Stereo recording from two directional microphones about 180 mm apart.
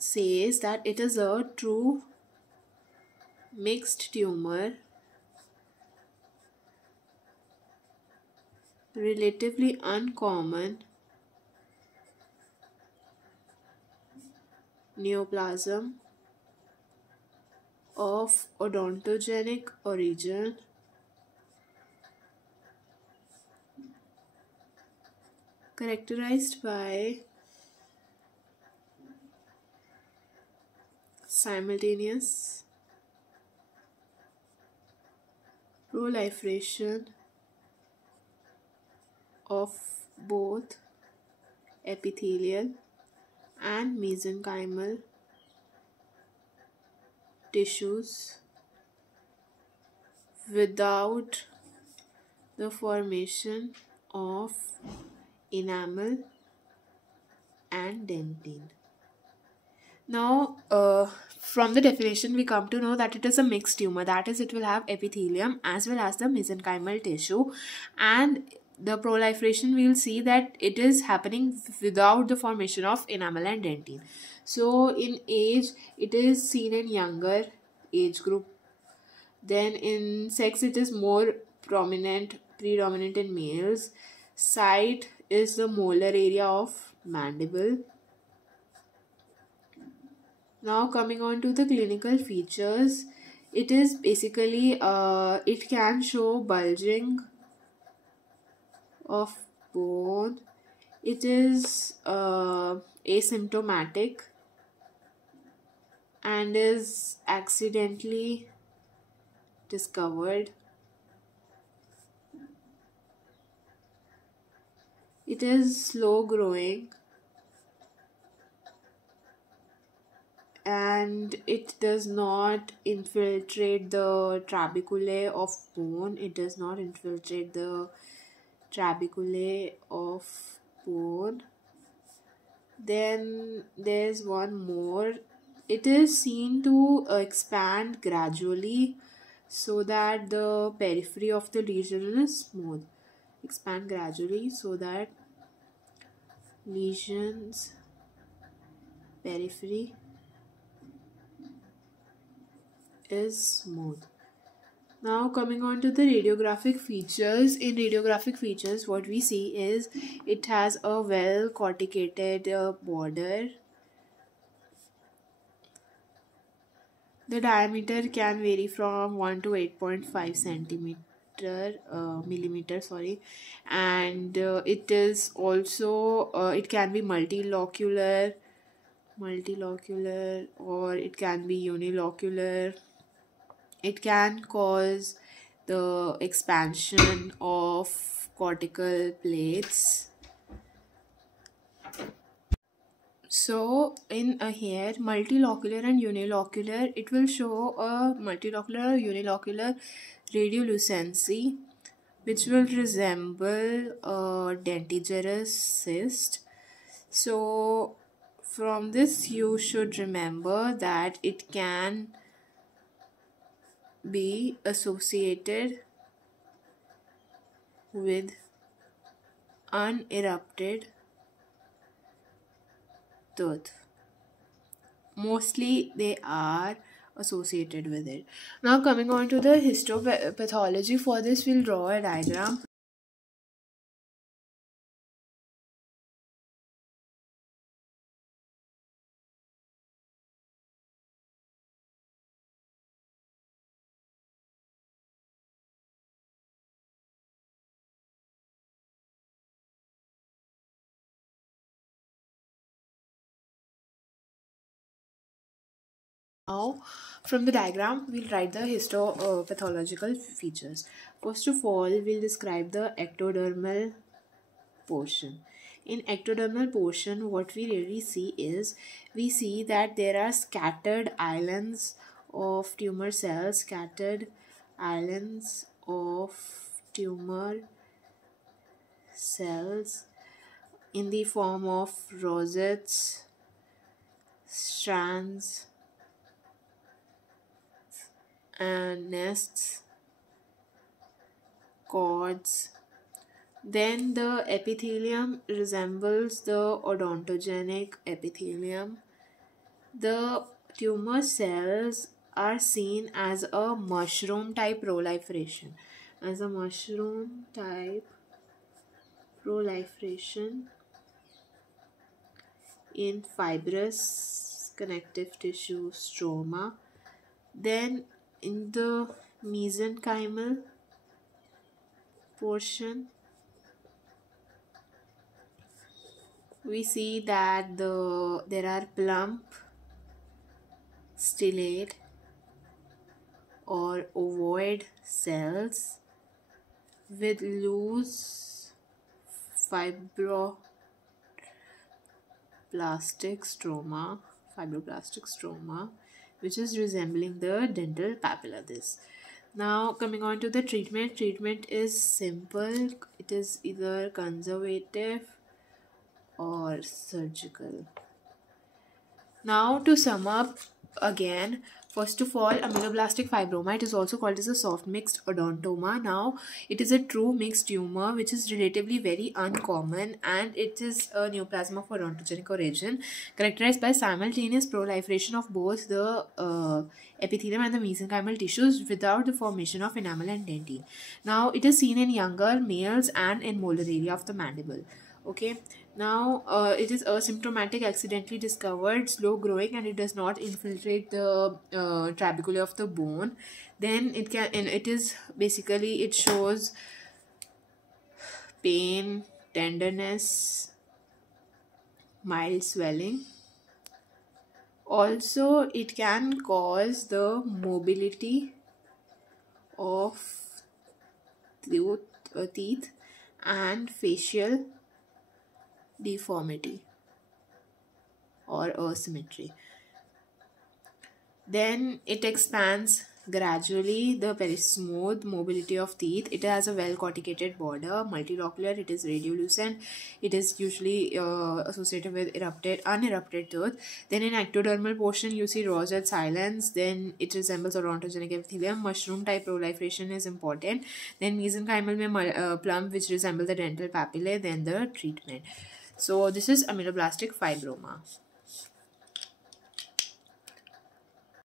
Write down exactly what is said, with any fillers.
says that it is a true mixed tumor, relatively uncommon neoplasm of odontogenic origin characterized by simultaneous proliferation of both epithelial and mesenchymal tissues without the formation of enamel and dentine. Now, uh, from the definition, we come to know that it is a mixed tumor. That is, it will have epithelium as well as the mesenchymal tissue, and the proliferation, we will see that it is happening without the formation of enamel and dentine. So, in age, it is seen in younger age group. Then, in sex, it is more prominent, predominant in males. Site is the molar area of mandible. Now coming on to the clinical features, it is basically, uh, it can show bulging of bone. It is uh, asymptomatic and is accidentally discovered. It is slow growing and it does not infiltrate the trabeculae of bone. It does not infiltrate the trabeculae of bone. Then there's one more. It is seen to expand gradually so that the periphery of the lesion is smooth. Expand gradually so that lesions periphery is smooth. Now coming on to the radiographic features. In radiographic features, what we see is it has a well corticated uh, border. The diameter can vary from one to eight point five centimeter uh, millimeter sorry, and uh, it is also uh, it can be multilocular, multilocular, or it can be unilocular. It can cause the expansion of cortical plates. So in a hair, multilocular and unilocular, it will show a multilocular or unilocular radiolucency which will resemble a dentigerous cyst. So from this you should remember that it can be associated with unerupted tooth. Mostly they are associated with it. Now coming on to the histopathology, for this we'll draw a diagram. Now, from the diagram, we'll write the histopathological features. First of all, we'll describe the ectodermal portion. In ectodermal portion, what we really see is, we see that there are scattered islands of tumor cells, scattered islands of tumor cells in the form of rosettes, strands, and nests, cords. Then the epithelium resembles the odontogenic epithelium. The tumor cells are seen as a mushroom type proliferation, as a mushroom type proliferation in fibrous connective tissue stroma. Then in the mesenchymal portion, we see that the there are plump, stellate or ovoid cells with loose fibroblastic stroma, fibroblastic stroma, which is resembling the dental papilla. This. Now coming on to the treatment. Treatment is simple. It is either conservative or surgical. Now to sum up again, first of all, ameloblastic fibroma, it is also called as a soft mixed odontoma. Now it is a true mixed tumor which is relatively very uncommon, and it is a neoplasm of odontogenic origin characterized by simultaneous proliferation of both the uh, epithelium and the mesenchymal tissues without the formation of enamel and dentine. Now it is seen in younger males and in molar area of the mandible. Okay, now uh, it is asymptomatic, accidentally discovered, slow growing, and it does not infiltrate the uh, trabeculae of the bone. Then it can, and it is basically, it shows pain, tenderness, mild swelling. Also, it can cause the mobility of tooth, uh, teeth and facial deformity or asymmetry. Then it expands gradually, the very smooth mobility of teeth. It has a well corticated border, multilocular, it is radiolucent, it is usually uh, associated with erupted, unerupted tooth. Then in ectodermal portion you see rosette silence. Then it resembles odontogenic epithelium. Mushroom type proliferation is important. Then mesenchymal mein uh, plump which resemble the dental papillae. Then the treatment. So this is ameloblastic fibroma.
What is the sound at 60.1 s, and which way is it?
A woman's voice, 5° left (ahead or behind).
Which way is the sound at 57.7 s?
10° left (ahead or behind).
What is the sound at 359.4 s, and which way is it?
Speech, 5° left (ahead or behind).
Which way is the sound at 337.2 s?
5° right (ahead or behind).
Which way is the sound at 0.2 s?
5° left (ahead or behind).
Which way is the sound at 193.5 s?
5° right (ahead or behind).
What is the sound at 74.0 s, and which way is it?
Speech, 15° left (ahead or behind).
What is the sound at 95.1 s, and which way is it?
Speech, 10° left (ahead or behind).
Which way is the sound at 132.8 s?
10° left (ahead or behind).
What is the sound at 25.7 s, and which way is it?
Speech, 5° left (ahead or behind).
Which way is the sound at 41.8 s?
10° left (ahead or behind).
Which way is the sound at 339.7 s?
5° right (ahead or behind).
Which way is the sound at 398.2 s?
10° left (ahead or behind).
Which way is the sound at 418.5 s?
10° left (ahead or behind).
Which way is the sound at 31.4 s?
10° left (ahead or behind).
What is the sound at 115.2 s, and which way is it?
Speech, 10° left (ahead or behind).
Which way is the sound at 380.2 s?
5° left (ahead or behind).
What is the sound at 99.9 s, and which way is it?
Speech, 10° left (ahead or behind).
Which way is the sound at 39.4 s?
10° left (ahead or behind).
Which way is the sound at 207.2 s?
5° left (ahead or behind).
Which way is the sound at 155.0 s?
10° left (ahead or behind).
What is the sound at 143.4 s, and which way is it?
Speech, 10° left (ahead or behind).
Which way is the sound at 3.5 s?
5° left (ahead or behind).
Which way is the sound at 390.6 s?
15° right (ahead or behind).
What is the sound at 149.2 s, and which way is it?
Speech, 10° left (ahead or behind).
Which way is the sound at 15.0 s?
10° left (ahead or behind).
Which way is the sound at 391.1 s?
30° right (ahead or behind).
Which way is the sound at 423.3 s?
10° left (ahead or behind).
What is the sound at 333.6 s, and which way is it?
Speech, centre (ahead or behind).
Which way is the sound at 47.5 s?
10° left (ahead or behind).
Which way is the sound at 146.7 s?
10° left (ahead or behind).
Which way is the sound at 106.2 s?
10° left (ahead or behind).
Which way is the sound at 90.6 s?
10° left (ahead or behind).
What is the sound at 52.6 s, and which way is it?
Speech, centre (ahead or behind).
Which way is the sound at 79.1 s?
15° left (ahead or behind).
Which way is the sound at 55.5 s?
10° left (ahead or behind).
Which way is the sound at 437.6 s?
10° left (ahead or behind).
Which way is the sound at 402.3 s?
10° left (ahead or behind).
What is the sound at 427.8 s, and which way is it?
Speech, 10° left (ahead or behind).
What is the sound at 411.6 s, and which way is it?
Speech, 15° left (ahead or behind).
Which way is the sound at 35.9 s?
5° left (ahead or behind).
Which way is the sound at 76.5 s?
15° left (ahead or behind).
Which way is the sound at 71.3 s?
Centre (ahead or behind).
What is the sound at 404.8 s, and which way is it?
Speech, 10° left (ahead or behind).